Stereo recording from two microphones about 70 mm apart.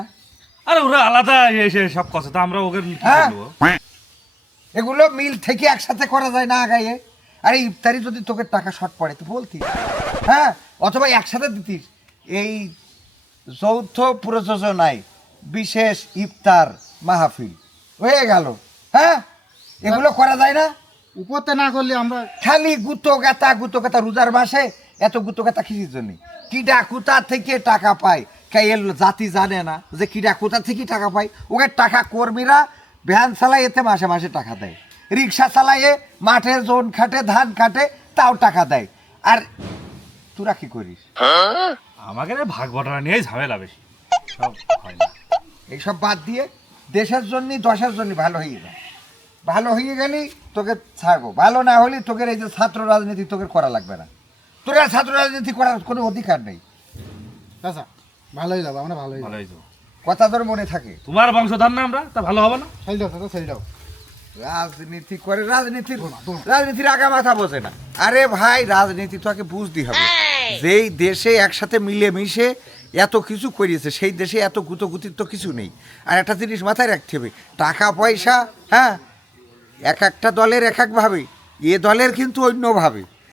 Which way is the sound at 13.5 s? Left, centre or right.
Centre.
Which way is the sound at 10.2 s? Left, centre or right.
Centre.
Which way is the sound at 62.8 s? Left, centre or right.
Centre.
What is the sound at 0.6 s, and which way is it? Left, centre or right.
A man's voice, centre.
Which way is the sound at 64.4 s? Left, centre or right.
Right.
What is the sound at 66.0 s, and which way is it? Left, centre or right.
Speech, centre.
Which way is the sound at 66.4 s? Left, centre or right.
Centre.